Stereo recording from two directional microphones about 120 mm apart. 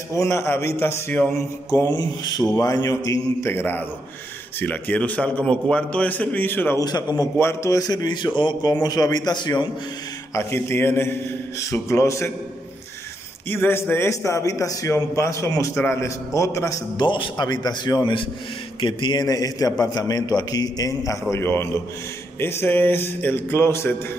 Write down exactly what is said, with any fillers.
una habitación con su baño integrado. Si la quiere usar como cuarto de servicio, la usa como cuarto de servicio o como su habitación. Aquí tiene su closet. Y desde esta habitación paso a mostrarles otras dos habitaciones que tiene este apartamento aquí en Arroyo Hondo. Ese es el closet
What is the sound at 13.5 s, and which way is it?
A man's voice, 20° left (ahead or behind).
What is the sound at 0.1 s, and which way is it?
A man's voice, 25° left (ahead or behind).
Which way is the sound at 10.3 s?
20° left (ahead or behind).